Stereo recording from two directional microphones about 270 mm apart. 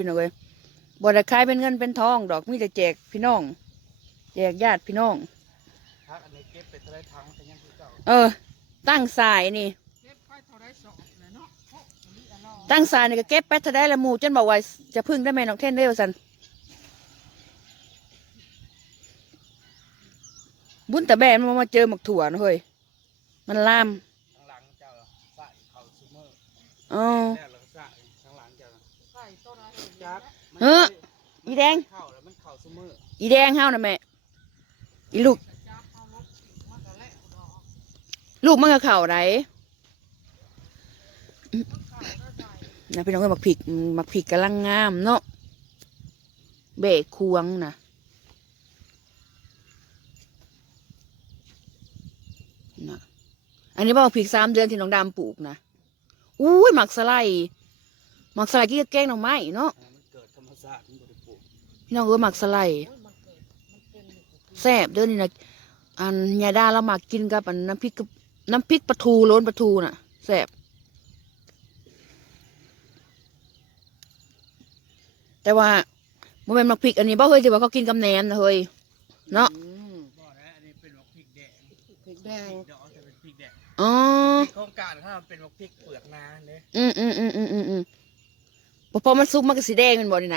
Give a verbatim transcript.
พี่น้องเอ้ยบ่ได้ขายเป็นเงินเป็นทองดอกมีแต่แจกพี่น้องแจกญาติพี่น้องเออตั้งสายนี่ตั้งสายนี่ก็เก็บไปเท่าได้ละหมู่จนบอกว่าจะพึ่งได้ไหมน้องเท่นเร็วสันบุญแต่แบนมันมาเจอหมกถั่วนะเฮ้ยมันลามอ๋อเฮ้ยอีแดงอีแดงเฮานะแม่อีลูกลูกมันก็เข่าไหนนะพี่น้องเอ้ยหมักผิกหมักผิกกำลังงามเนาะเบะควงนะนะอันนี้บอกผิกสามเดือนที่น้องดำปลูกนะอุ้ยหมักสไลด์หมักสไลด์กี่แกงหน่อไม้เนาะพี่น้องเอ้ยหมักสไลด์แซ่บเด้อนี่นะอันยาดาเราหมักกินกับอันน้ำพริกน้ำพริกปลาทูโล้นปลาทูน่ะแซ่บแต่ว่ามันเป็นหมักพริกอันนี้บ่เฮ้ยที่ว่าเขากินกับแหนมนะเฮ้ยเนาะบ่ได้อันนี้เป็นหมักพริกแดงพริกแดงอ๋อโครงการถ้ามันเป็นหมักพริกเปลือกนาเนี่ยอืมอืมอืมอืมอืมพอมันซุกมันก็สีแดงมันบ่นี่นะ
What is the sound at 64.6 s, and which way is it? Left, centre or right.
A woman's voice, centre.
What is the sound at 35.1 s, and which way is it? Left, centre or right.
Speech, right.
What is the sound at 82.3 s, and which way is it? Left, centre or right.
Speech, right.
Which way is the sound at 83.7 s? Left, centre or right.
Centre.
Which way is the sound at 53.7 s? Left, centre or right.
Centre.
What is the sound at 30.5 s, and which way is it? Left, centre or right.
Speech, centre.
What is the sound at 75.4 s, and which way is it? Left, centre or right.
Speech, centre.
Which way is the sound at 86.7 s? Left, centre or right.
Centre.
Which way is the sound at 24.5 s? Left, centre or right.
Centre.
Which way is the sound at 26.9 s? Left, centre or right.
Centre.